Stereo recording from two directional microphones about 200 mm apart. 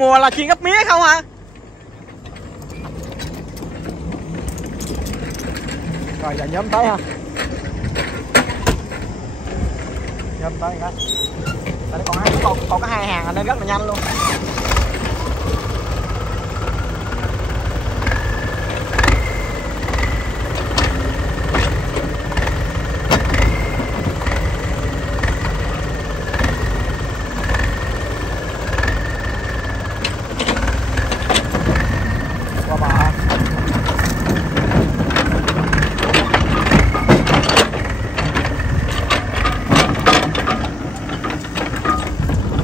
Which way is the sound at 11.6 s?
30° left (ahead or behind).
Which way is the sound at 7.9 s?
55° left (ahead or behind).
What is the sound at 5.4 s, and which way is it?
Vehicle, 55° left (ahead or behind).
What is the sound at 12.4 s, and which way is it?
Speech, centre (ahead or behind).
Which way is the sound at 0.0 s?
Centre (ahead or behind).